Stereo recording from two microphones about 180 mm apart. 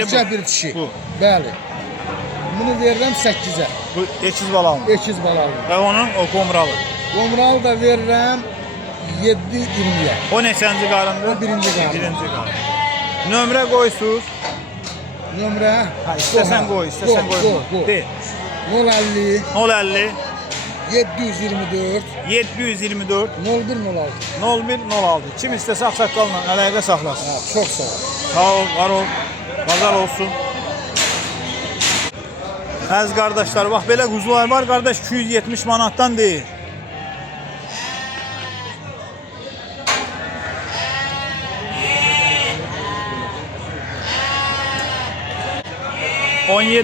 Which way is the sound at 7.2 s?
80° right.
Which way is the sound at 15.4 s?
80° right.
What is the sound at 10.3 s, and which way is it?
Speech, 10° right (ahead or behind).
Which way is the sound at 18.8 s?
75° right (ahead or behind).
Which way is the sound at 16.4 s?
15° right (ahead or behind).